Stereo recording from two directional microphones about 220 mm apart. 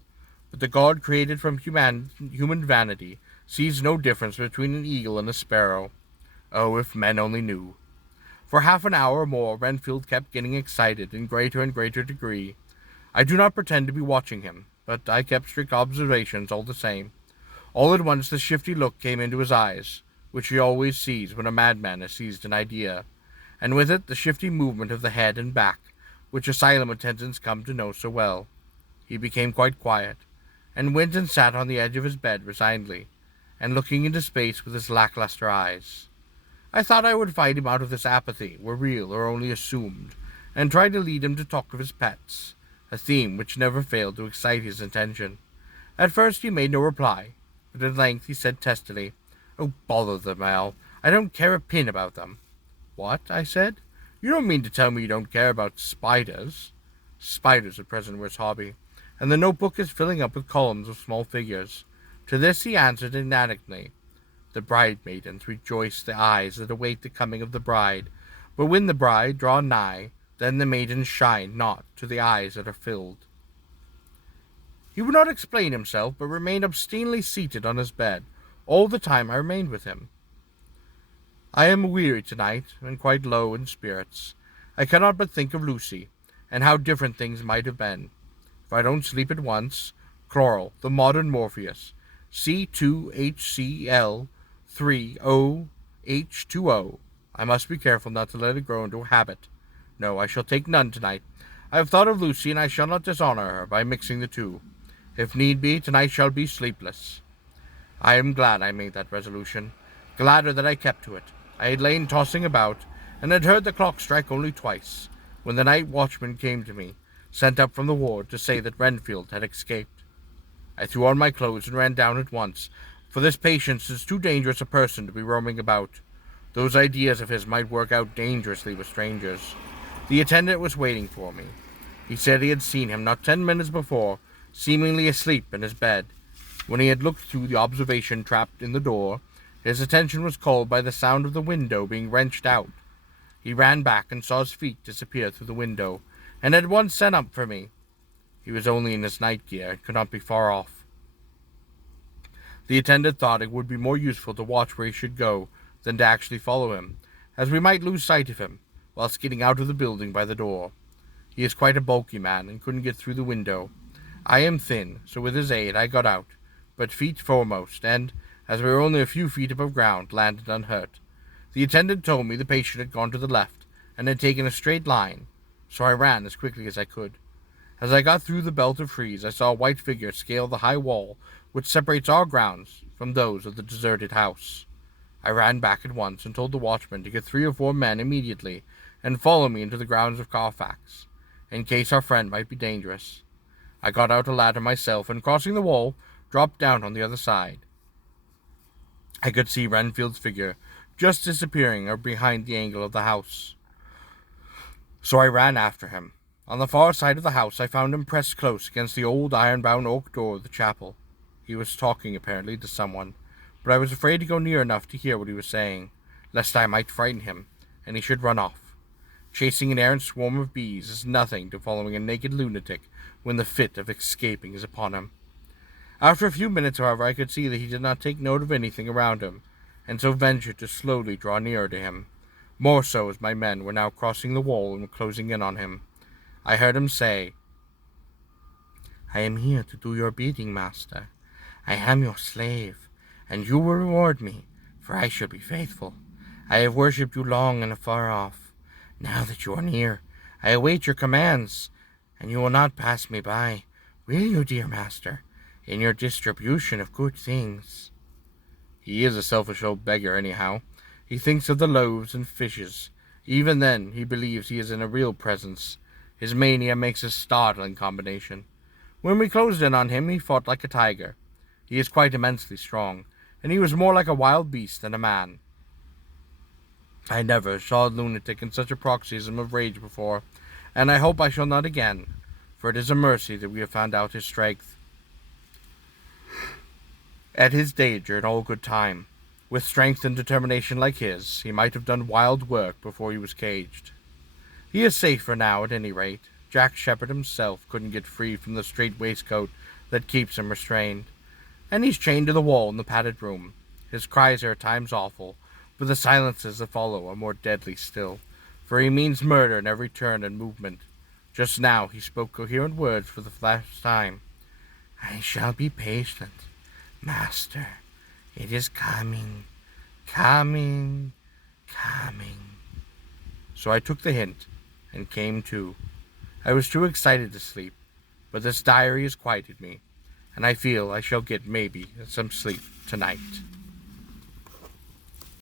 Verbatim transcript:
But the God created from human, human vanity sees no difference between an eagle and a sparrow. Oh, if men only knew. For half an hour or more, Renfield kept getting excited in greater and greater degree. I do not pretend to be watching him, but I kept strict observations all the same. All at once the shifty look came into his eyes, which he always sees when a madman has seized an idea, and with it the shifty movement of the head and back, which asylum attendants come to know so well. He became quite quiet, and went and sat on the edge of his bed resignedly, and looking into space with his lackluster eyes. I thought I would find him out of this apathy, were real or only assumed, and try to lead him to talk of his pets, a theme which never failed to excite his attention. At first he made no reply, but at length he said testily, "Oh, bother them, Al. I don't care a pin about them." "What?" I said. "You don't mean to tell me you don't care about spiders?" Spiders at present were his hobby, and the notebook is filling up with columns of small figures. To this he answered inanimately. The bride-maidens rejoice the eyes that await the coming of the bride, but when the bride draw nigh, then the maidens shine not to the eyes that are filled. He would not explain himself, but remained obstinately seated on his bed. All the time I remained with him. I am weary tonight, and quite low in spirits. I cannot but think of Lucy, and how different things might have been. If I don't sleep at once, chloral, the modern Morpheus, C two H C L three O H two O. I must be careful not to let it grow into a habit. No, I shall take none tonight. I have thought of Lucy, and I shall not dishonor her by mixing the two. If need be, tonight shall be sleepless. I am glad I made that resolution, gladder that I kept to it. I had lain tossing about, and had heard the clock strike only twice, when the night watchman came to me, sent up from the ward to say that Renfield had escaped. I threw on my clothes and ran down at once, for this patient is too dangerous a person to be roaming about. Those ideas of his might work out dangerously with strangers. The attendant was waiting for me. He said he had seen him not ten minutes before, seemingly asleep in his bed. When he had looked through the observation trap in the door, his attention was called by the sound of the window being wrenched out. He ran back and saw his feet disappear through the window, and at once sent up for me. He was only in his night gear, and could not be far off. The attendant thought it would be more useful to watch where he should go than to actually follow him, as we might lose sight of him, whilst getting out of the building by the door. He is quite a bulky man, and couldn't get through the window. I am thin, so with his aid I got out, but feet foremost, and, as we were only a few feet above ground, landed unhurt. The attendant told me the patient had gone to the left, and had taken a straight line, so I ran as quickly as I could. As I got through the belt of trees, I saw a white figure scale the high wall which separates our grounds from those of the deserted house. I ran back at once and told the watchman to get three or four men immediately and follow me into the grounds of Carfax, in case our friend might be dangerous. I got out a ladder myself and, crossing the wall, dropped down on the other side. I could see Renfield's figure just disappearing behind the angle of the house. So I ran after him. On the far side of the house I found him pressed close against the old iron-bound oak door of the chapel. He was talking apparently to someone, but I was afraid to go near enough to hear what he was saying, lest I might frighten him, and he should run off. Chasing an errant swarm of bees is nothing to following a naked lunatic when the fit of escaping is upon him. After a few minutes, however, I could see that he did not take note of anything around him, and so ventured to slowly draw nearer to him, more so as my men were now crossing the wall and were closing in on him. I heard him say, "I am here to do your bidding, master. I am your slave, and you will reward me, for I shall be faithful. I have worshipped you long and afar off. Now that you are near, I await your commands, and you will not pass me by, will you, dear master, in your distribution of good things?" He is a selfish old beggar, anyhow. He thinks of the loaves and fishes. Even then, he believes he is in a real presence. His mania makes a startling combination. When we closed in on him, he fought like a tiger. He is quite immensely strong, and he was more like a wild beast than a man. I never saw a lunatic in such a paroxysm of rage before, and I hope I shall not again, for it is a mercy that we have found out his strength. At his danger in all good time, with strength and determination like his, he might have done wild work before he was caged. He is safer now, at any rate. Jack Sheppard himself couldn't get free from the strait waistcoat that keeps him restrained, and he's chained to the wall in the padded room. His cries are at times awful, but the silences that follow are more deadly still, for he means murder in every turn and movement. Just now he spoke coherent words for the last time. "I shall be patient, master. It is coming, coming, coming." So I took the hint, and came to. I was too excited to sleep, but this diary has quieted me, and I feel I shall get maybe some sleep tonight.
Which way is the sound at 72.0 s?
10° left (ahead or behind).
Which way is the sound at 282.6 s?
25° left (ahead or behind).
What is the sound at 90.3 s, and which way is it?
Speech, 25° left (ahead or behind).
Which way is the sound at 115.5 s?
10° left (ahead or behind).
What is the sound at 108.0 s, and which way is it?
Speech, 10° left (ahead or behind).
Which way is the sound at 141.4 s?
25° left (ahead or behind).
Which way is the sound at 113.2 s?
15° left (ahead or behind).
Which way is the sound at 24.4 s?
10° left (ahead or behind).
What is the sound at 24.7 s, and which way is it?
Speech, 25° left (ahead or behind).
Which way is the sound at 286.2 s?
15° left (ahead or behind).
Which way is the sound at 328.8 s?
15° left (ahead or behind).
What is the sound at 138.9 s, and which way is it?
Speech, 10° left (ahead or behind).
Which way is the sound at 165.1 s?
20° left (ahead or behind).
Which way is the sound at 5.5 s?
25° left (ahead or behind).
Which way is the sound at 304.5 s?
15° left (ahead or behind).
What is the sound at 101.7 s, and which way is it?
Speech, 10° left (ahead or behind).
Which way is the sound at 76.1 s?
20° left (ahead or behind).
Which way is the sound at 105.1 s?
10° left (ahead or behind).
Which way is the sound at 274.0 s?
15° left (ahead or behind).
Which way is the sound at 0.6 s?
10° left (ahead or behind).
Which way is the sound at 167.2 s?
20° left (ahead or behind).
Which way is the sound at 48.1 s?
10° left (ahead or behind).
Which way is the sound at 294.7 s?
15° left (ahead or behind).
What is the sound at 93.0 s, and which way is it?
Speech, 10° left (ahead or behind).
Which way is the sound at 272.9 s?
15° left (ahead or behind).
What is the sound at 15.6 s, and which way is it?
Speech, 25° left (ahead or behind).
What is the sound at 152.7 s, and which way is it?
Speech, 15° left (ahead or behind).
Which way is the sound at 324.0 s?
10° left (ahead or behind).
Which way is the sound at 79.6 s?
15° left (ahead or behind).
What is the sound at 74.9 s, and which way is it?
Speech, 10° left (ahead or behind).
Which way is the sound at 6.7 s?
15° left (ahead or behind).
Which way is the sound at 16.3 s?
15° left (ahead or behind).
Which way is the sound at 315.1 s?
10° left (ahead or behind).